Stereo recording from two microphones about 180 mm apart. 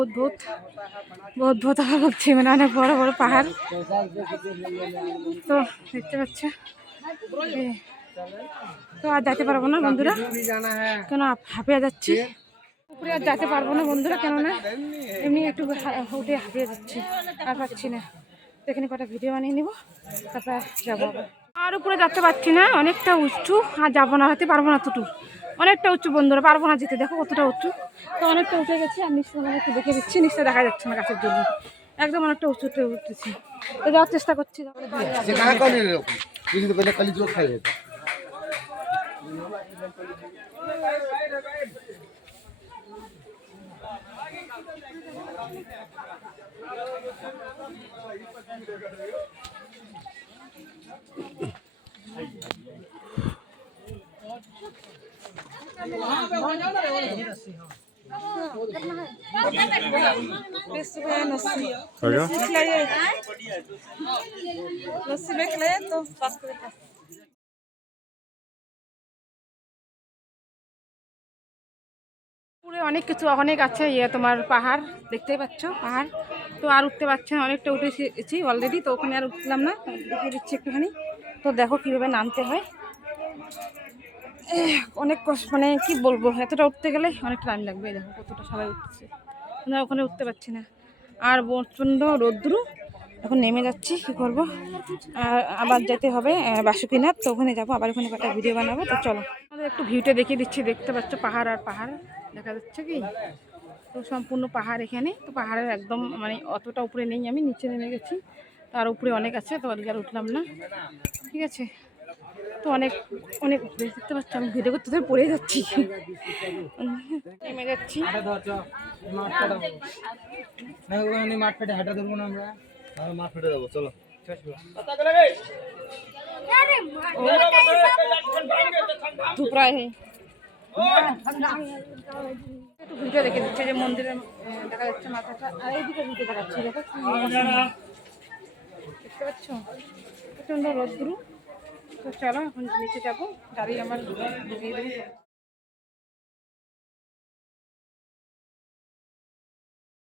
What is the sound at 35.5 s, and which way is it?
Speech, 15° right (ahead or behind).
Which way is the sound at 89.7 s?
5° left (ahead or behind).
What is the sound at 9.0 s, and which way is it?
A woman's voice, 5° right (ahead or behind).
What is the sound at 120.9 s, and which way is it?
A man's voice, 55° left (ahead or behind).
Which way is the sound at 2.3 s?
15° right (ahead or behind).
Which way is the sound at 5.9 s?
5° right (ahead or behind).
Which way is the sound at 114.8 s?
25° right (ahead or behind).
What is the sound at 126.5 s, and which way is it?
Speech, 20° left (ahead or behind).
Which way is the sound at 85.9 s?
Centre (ahead or behind).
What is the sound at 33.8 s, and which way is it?
A woman's voice, 15° left (ahead or behind).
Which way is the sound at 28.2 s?
25° right (ahead or behind).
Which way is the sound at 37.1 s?
65° left (ahead or behind).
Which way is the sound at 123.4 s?
50° left (ahead or behind).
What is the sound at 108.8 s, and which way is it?
Speech, centre (ahead or behind).